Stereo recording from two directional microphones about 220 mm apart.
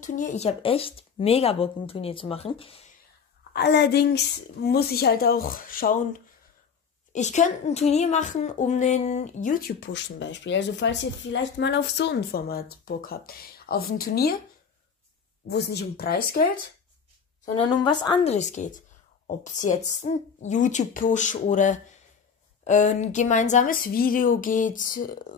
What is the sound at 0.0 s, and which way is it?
Speech, 35° left (ahead or behind).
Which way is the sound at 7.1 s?
30° left (ahead or behind).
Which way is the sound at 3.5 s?
50° left (ahead or behind).